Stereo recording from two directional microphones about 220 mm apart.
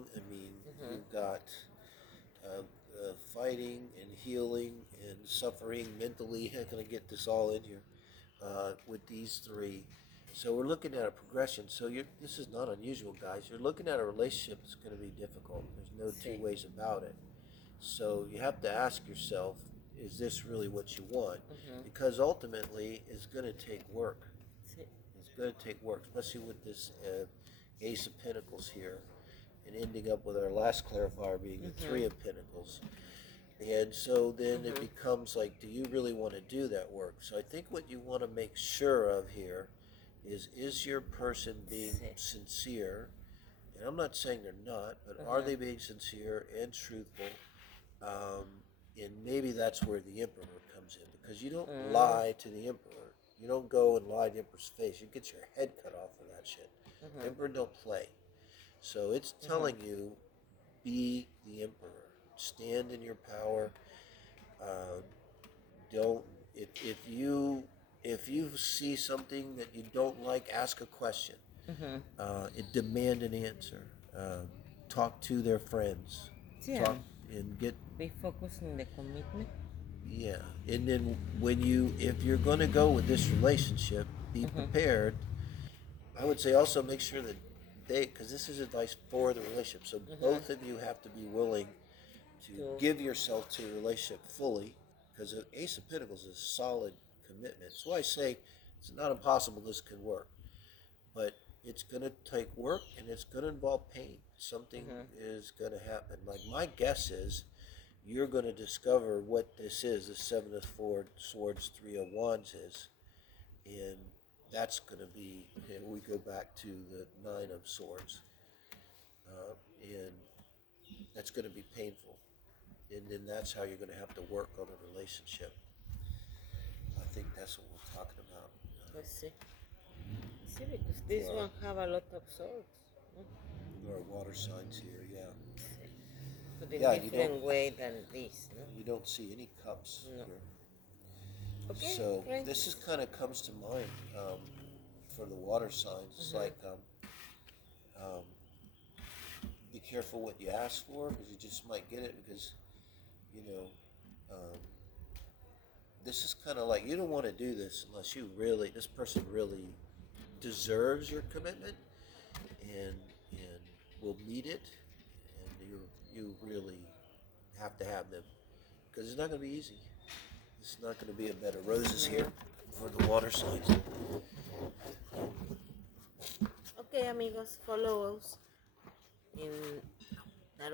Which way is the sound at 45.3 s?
15° left (ahead or behind).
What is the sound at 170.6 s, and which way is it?
Speech, 15° left (ahead or behind).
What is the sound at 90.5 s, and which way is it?
Speech, 15° left (ahead or behind).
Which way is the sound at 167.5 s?
15° left (ahead or behind).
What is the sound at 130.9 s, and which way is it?
Speech, 15° right (ahead or behind).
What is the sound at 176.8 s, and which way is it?
A woman's voice, 15° right (ahead or behind).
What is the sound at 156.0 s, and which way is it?
Speech, 15° left (ahead or behind).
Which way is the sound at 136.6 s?
15° right (ahead or behind).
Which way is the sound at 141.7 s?
15° left (ahead or behind).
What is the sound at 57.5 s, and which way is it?
Speech, 15° left (ahead or behind).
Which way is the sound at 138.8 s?
15° left (ahead or behind).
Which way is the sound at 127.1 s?
15° left (ahead or behind).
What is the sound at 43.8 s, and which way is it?
Speech, 15° left (ahead or behind).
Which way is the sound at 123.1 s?
15° left (ahead or behind).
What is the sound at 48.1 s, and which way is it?
Speech, 15° left (ahead or behind).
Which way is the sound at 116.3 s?
15° left (ahead or behind).